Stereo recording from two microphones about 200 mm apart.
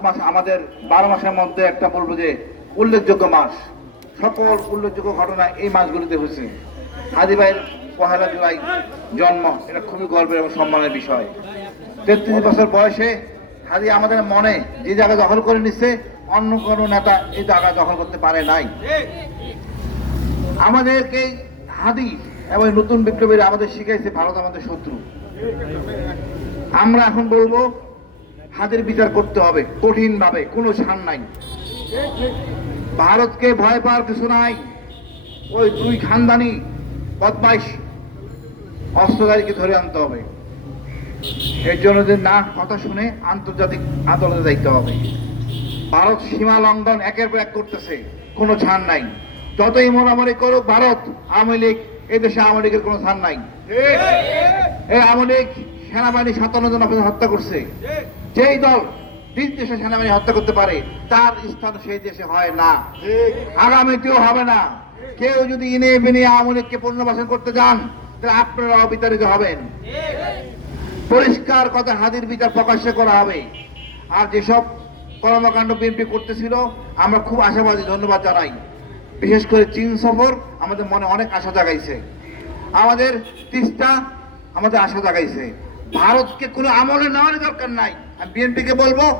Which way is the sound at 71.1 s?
50° left (ahead or behind).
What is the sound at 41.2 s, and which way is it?
A man's voice, 50° left (ahead or behind).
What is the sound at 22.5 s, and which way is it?
A man's voice, 55° left (ahead or behind).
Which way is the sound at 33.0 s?
50° left (ahead or behind).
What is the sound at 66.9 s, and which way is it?
A man's voice, 50° left (ahead or behind).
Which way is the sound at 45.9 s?
55° left (ahead or behind).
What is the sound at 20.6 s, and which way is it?
A man's voice, 55° left (ahead or behind).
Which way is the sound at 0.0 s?
50° left (ahead or behind).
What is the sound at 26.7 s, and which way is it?
A man's voice, 50° left (ahead or behind).